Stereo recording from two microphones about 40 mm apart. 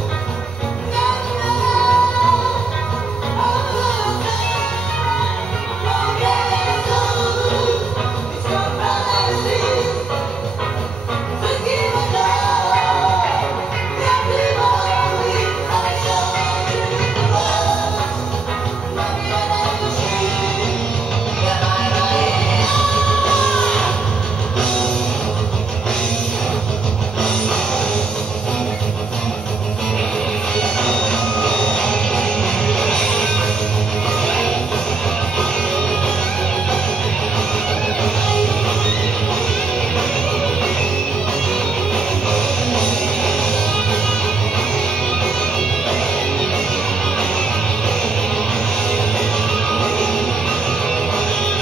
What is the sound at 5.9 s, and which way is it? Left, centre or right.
Music, centre.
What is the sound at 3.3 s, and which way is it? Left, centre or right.
Music, left.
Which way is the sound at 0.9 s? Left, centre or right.
Left.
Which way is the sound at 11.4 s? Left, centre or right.
Centre.